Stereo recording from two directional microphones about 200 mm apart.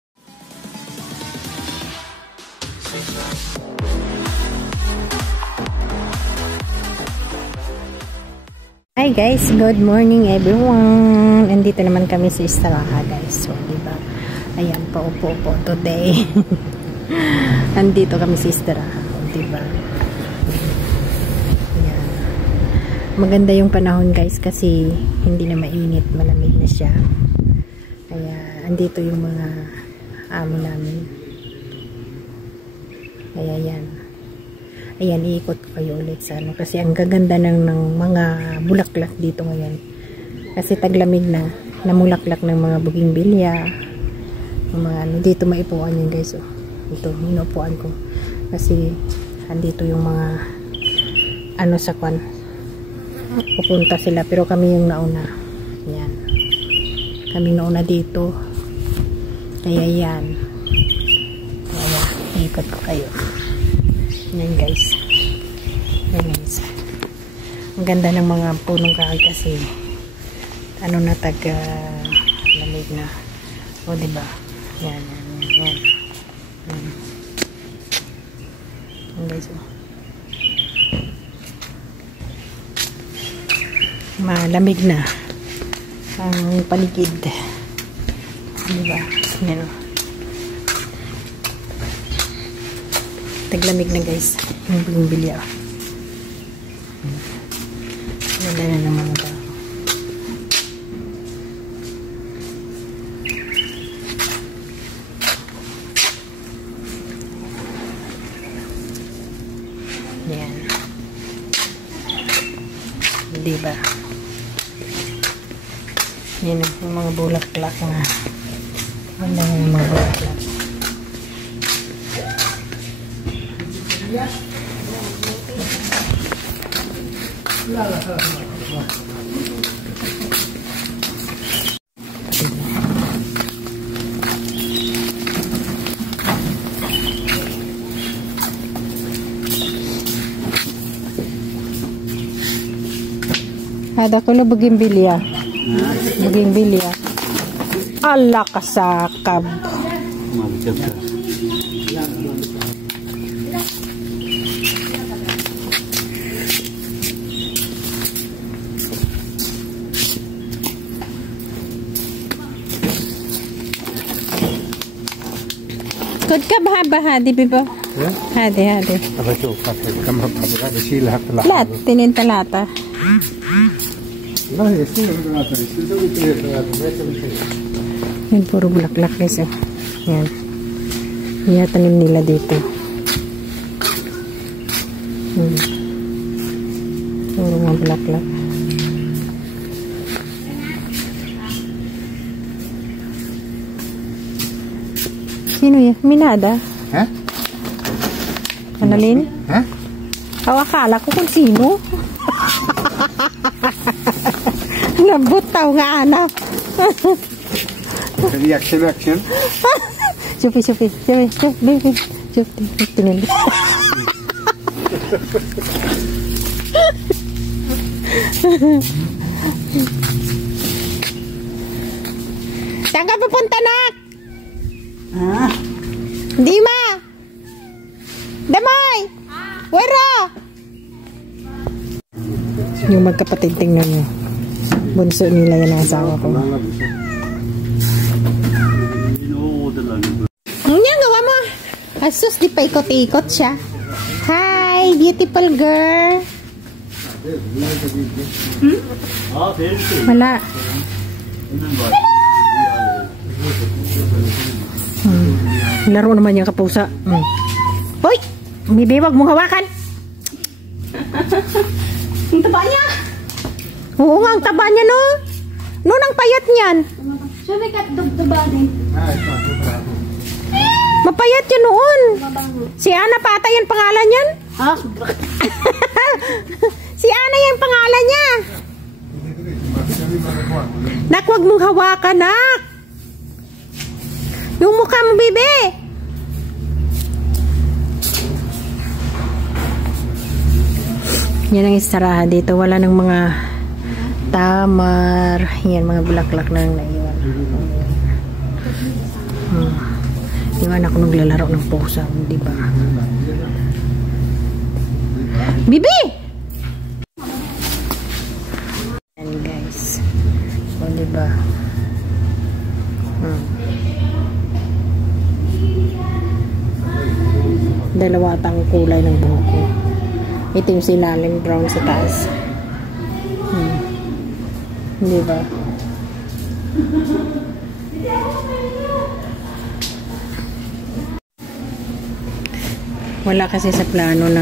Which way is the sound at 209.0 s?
15° left (ahead or behind).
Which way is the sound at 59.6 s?
10° left (ahead or behind).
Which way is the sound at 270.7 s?
5° left (ahead or behind).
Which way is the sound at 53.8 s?
10° left (ahead or behind).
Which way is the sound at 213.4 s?
30° left (ahead or behind).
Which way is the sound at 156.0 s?
Centre (ahead or behind).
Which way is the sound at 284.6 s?
10° left (ahead or behind).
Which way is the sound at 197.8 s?
Centre (ahead or behind).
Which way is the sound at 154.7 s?
50° right (ahead or behind).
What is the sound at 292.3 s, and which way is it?
Speech, 5° left (ahead or behind).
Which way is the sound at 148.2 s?
10° left (ahead or behind).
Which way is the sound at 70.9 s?
10° left (ahead or behind).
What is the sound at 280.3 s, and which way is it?
A woman's voice, 10° left (ahead or behind).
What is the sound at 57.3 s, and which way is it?
Speech, 10° left (ahead or behind).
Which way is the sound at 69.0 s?
5° left (ahead or behind).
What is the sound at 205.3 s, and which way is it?
Speech, 10° left (ahead or behind).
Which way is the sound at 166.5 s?
25° left (ahead or behind).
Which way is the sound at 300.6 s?
5° left (ahead or behind).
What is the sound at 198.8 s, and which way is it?
A woman's voice, 15° left (ahead or behind).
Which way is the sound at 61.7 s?
30° right (ahead or behind).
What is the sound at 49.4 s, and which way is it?
Speech, 10° left (ahead or behind).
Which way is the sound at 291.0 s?
10° left (ahead or behind).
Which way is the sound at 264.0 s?
15° left (ahead or behind).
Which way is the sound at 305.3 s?
5° left (ahead or behind).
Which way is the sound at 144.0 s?
25° left (ahead or behind).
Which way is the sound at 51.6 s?
5° left (ahead or behind).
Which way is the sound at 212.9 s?
20° left (ahead or behind).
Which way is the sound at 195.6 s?
15° left (ahead or behind).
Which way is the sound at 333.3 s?
15° left (ahead or behind).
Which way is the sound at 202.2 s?
15° left (ahead or behind).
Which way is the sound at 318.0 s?
15° left (ahead or behind).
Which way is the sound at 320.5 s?
20° left (ahead or behind).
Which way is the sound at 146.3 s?
10° left (ahead or behind).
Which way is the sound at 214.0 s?
20° left (ahead or behind).